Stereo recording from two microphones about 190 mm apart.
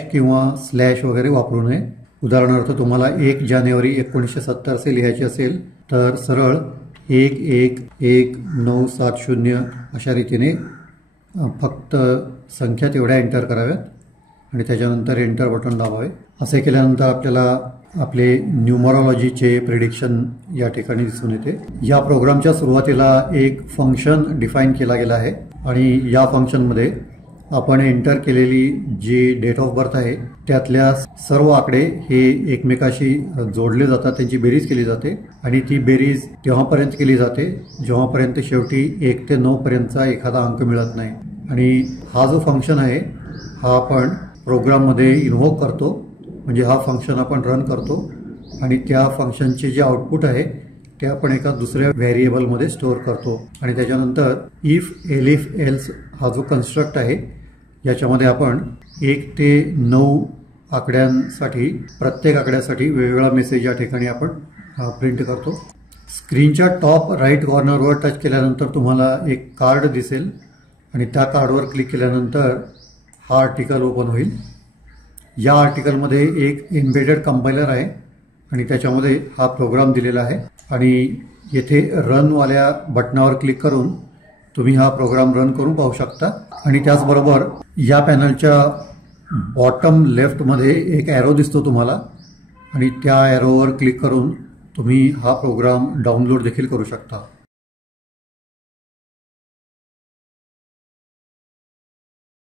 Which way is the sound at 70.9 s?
50° right (ahead or behind).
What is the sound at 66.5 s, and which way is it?
Speech, 55° right (ahead or behind).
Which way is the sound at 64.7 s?
65° right (ahead or behind).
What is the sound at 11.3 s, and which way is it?
Speech, 55° right (ahead or behind).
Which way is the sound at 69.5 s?
55° right (ahead or behind).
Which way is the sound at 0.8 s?
55° right (ahead or behind).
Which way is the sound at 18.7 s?
50° right (ahead or behind).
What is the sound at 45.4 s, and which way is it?
A man's voice, 55° right (ahead or behind).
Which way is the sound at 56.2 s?
50° right (ahead or behind).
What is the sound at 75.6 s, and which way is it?
Speech, 55° right (ahead or behind).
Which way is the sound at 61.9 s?
55° right (ahead or behind).